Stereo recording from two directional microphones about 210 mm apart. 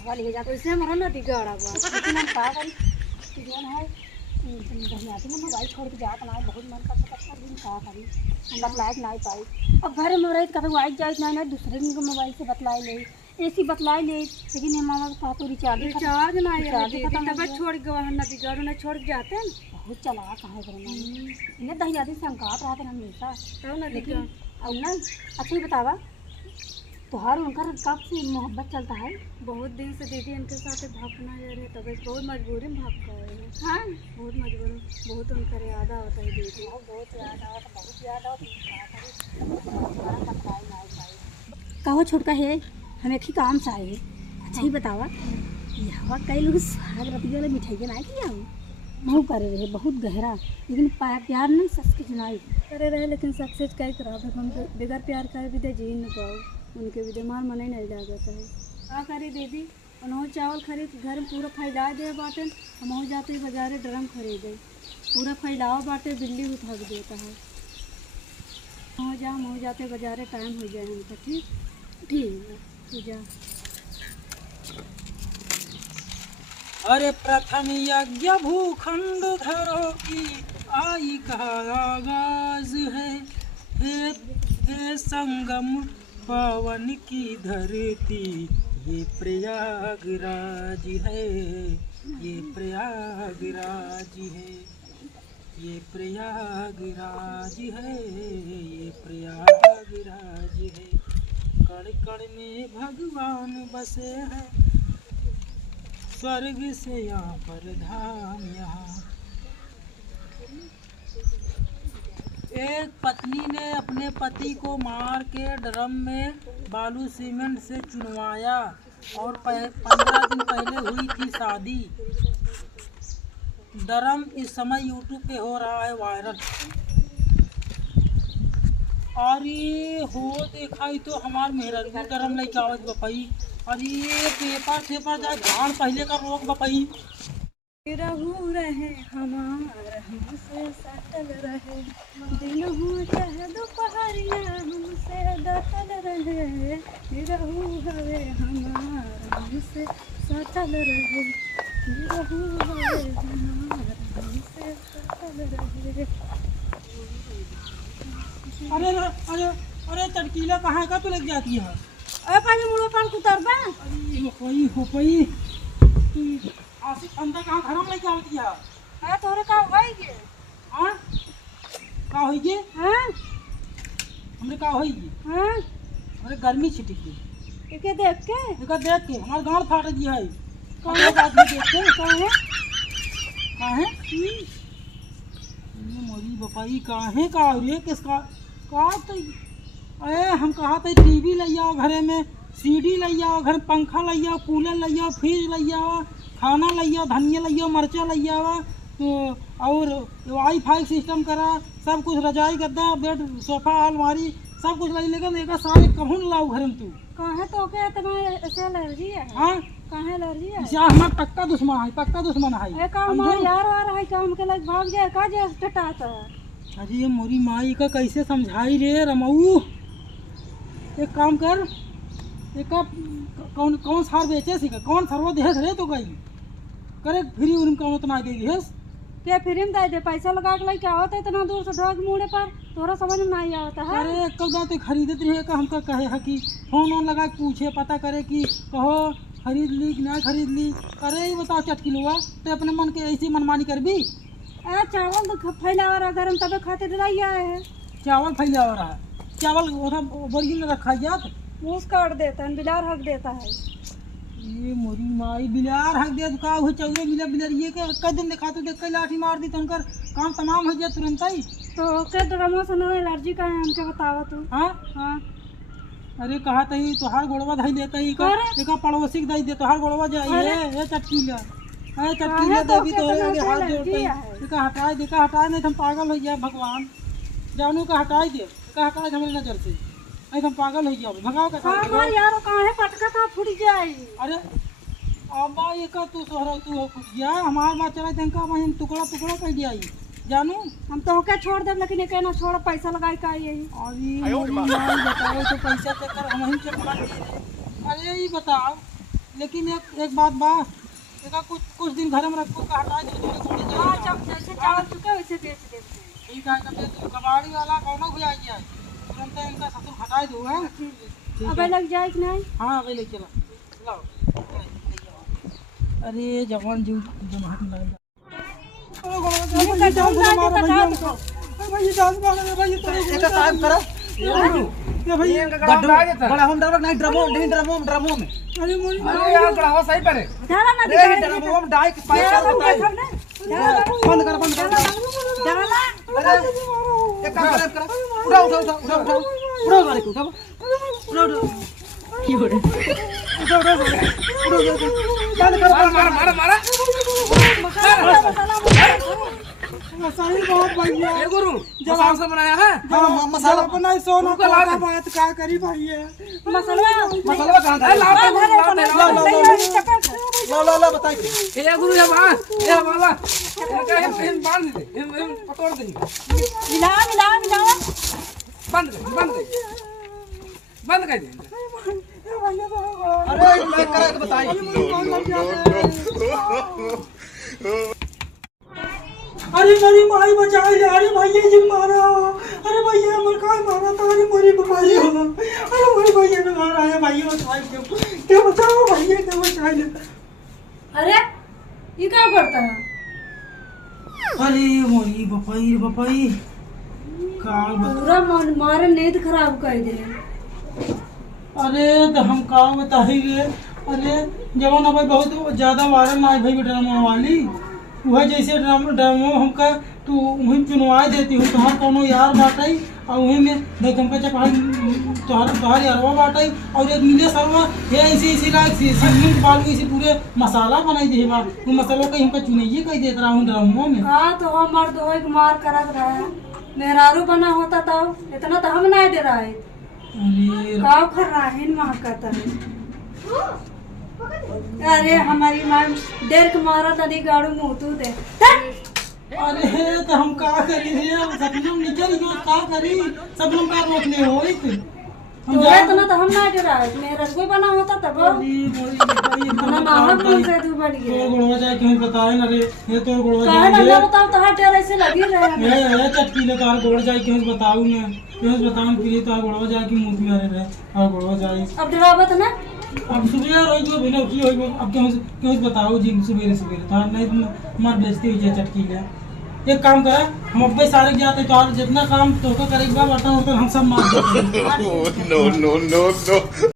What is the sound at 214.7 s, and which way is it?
Speech, 15° left (ahead or behind).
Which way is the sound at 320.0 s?
5° left (ahead or behind).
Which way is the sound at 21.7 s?
20° left (ahead or behind).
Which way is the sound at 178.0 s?
15° left (ahead or behind).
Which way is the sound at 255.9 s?
10° left (ahead or behind).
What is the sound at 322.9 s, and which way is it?
Speech, 15° left (ahead or behind).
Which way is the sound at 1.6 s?
Centre (ahead or behind).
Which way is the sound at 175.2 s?
15° left (ahead or behind).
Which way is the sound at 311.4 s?
15° left (ahead or behind).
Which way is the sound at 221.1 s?
10° left (ahead or behind).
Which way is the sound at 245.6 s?
20° left (ahead or behind).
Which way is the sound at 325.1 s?
5° left (ahead or behind).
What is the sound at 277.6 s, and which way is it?
Speech, 10° left (ahead or behind).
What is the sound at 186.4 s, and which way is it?
Speech, 5° left (ahead or behind).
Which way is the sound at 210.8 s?
5° left (ahead or behind).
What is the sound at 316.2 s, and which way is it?
Speech, 25° left (ahead or behind).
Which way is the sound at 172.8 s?
15° left (ahead or behind).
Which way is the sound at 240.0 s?
10° left (ahead or behind).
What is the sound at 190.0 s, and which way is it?
Speech, 10° left (ahead or behind).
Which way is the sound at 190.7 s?
10° left (ahead or behind).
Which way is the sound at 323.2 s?
Centre (ahead or behind).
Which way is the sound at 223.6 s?
10° left (ahead or behind).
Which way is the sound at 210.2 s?
25° left (ahead or behind).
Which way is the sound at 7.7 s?
20° left (ahead or behind).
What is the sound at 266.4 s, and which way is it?
Speech, 10° left (ahead or behind).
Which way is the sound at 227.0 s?
10° left (ahead or behind).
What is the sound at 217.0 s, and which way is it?
Speech, 10° left (ahead or behind).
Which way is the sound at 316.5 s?
40° left (ahead or behind).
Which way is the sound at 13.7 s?
20° left (ahead or behind).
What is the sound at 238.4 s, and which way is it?
Bird, 10° left (ahead or behind).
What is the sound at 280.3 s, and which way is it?
Speech, 10° left (ahead or behind).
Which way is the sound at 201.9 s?
10° left (ahead or behind).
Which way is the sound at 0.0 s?
10° left (ahead or behind).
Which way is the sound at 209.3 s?
10° left (ahead or behind).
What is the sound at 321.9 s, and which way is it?
A man's voice, centre (ahead or behind).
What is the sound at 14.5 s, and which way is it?
Speech, 30° left (ahead or behind).